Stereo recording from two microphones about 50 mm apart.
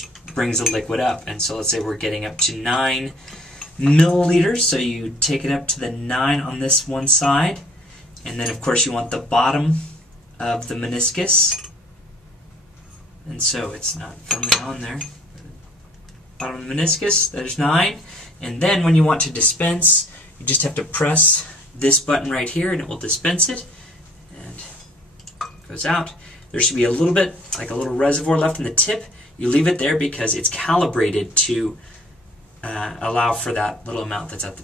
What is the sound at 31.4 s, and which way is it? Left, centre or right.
Speech, centre.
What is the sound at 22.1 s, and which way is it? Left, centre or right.
Speech, centre.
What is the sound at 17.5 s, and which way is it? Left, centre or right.
Speech, centre.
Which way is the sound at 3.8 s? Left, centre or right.
Centre.